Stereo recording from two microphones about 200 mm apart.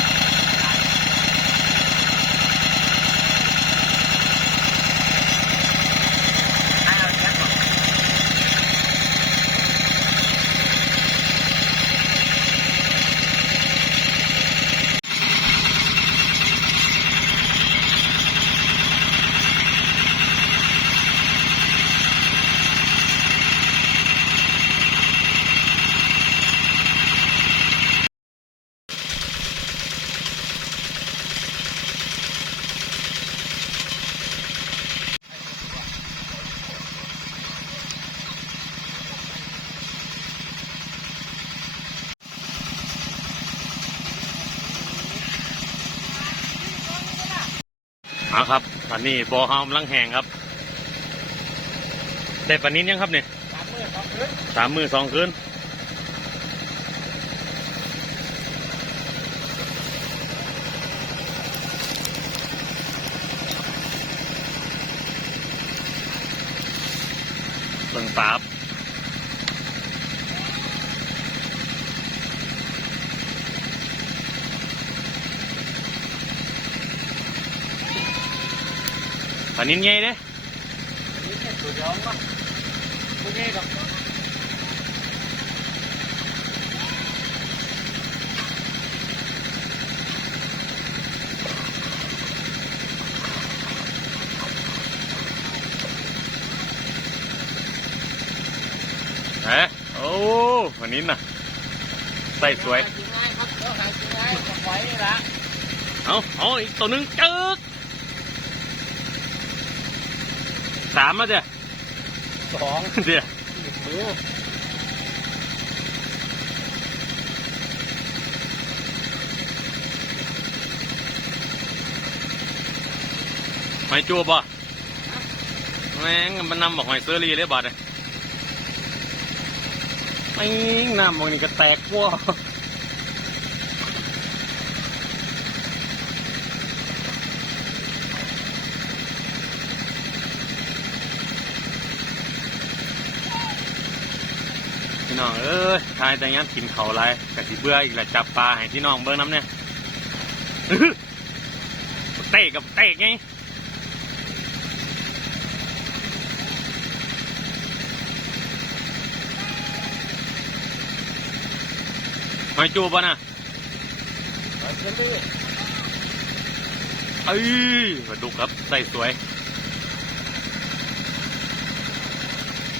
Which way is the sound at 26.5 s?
30° right (ahead or behind).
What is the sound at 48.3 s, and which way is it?
Speech, centre (ahead or behind).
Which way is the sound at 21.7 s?
55° right (ahead or behind).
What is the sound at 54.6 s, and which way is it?
Speech, centre (ahead or behind).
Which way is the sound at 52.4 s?
Centre (ahead or behind).